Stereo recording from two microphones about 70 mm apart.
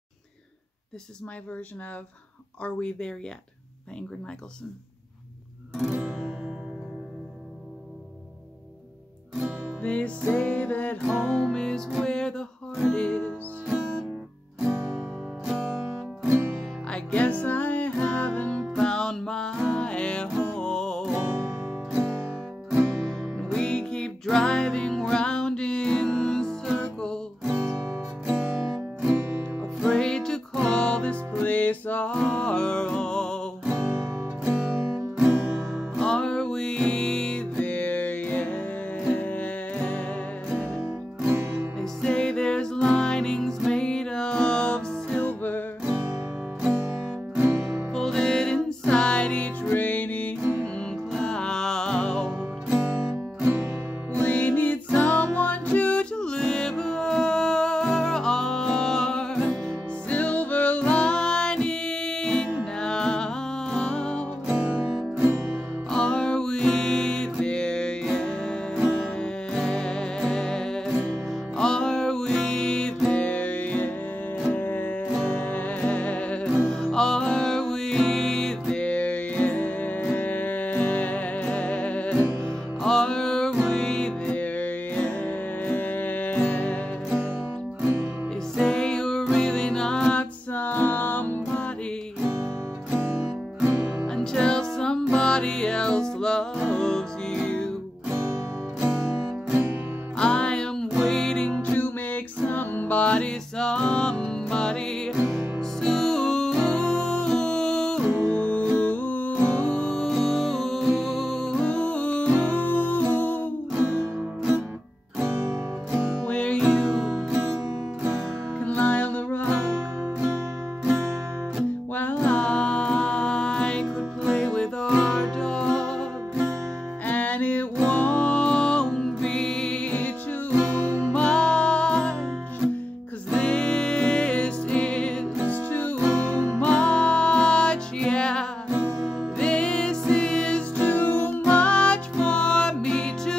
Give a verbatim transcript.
This is my version of Are We There Yet by Ingrid Michaelson. They say that home is where the heart is. I guess I haven't found my home. We keep driving round in circles, afraid to call this place our home. Are we there yet? They say there's linings made of silver, folded inside each raining cloud. We need someone to deliver our silver lining now. Are we there yet? Are we there yet? Are we there yet? Are we there yet? They say you're really not somebody until somebody else loves you. I am waiting to make somebody somebody soon. Where you can lie on the rock while I could play with our dog, and it won't be too much, 'cause this is too much, yeah.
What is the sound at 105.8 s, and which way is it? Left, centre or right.
Music, centre.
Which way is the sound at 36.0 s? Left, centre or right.
Centre.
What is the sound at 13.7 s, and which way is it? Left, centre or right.
Music, centre.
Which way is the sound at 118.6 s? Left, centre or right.
Left.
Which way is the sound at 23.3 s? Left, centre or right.
Centre.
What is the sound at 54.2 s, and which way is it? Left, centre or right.
Music, left.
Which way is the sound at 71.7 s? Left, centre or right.
Centre.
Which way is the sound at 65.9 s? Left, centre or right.
Centre.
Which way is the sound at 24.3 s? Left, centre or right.
Centre.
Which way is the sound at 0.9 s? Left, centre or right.
Centre.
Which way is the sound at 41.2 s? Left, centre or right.
Right.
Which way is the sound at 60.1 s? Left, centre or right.
Left.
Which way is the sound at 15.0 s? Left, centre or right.
Right.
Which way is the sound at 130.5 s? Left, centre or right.
Right.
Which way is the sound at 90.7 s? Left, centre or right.
Left.